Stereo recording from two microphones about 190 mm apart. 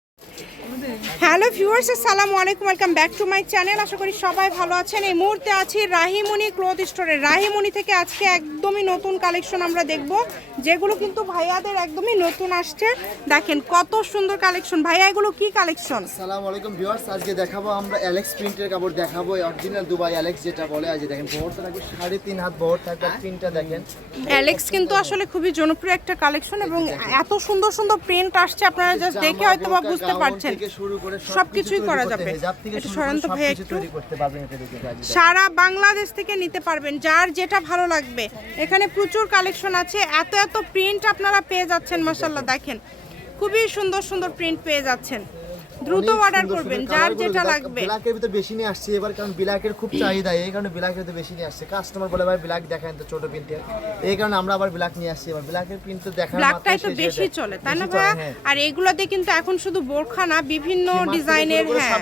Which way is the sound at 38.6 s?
15° left (ahead or behind).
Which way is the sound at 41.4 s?
10° left (ahead or behind).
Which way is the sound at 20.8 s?
5° right (ahead or behind).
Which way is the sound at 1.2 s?
Centre (ahead or behind).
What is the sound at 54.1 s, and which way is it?
Speech, 5° right (ahead or behind).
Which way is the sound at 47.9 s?
15° right (ahead or behind).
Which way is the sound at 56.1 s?
Centre (ahead or behind).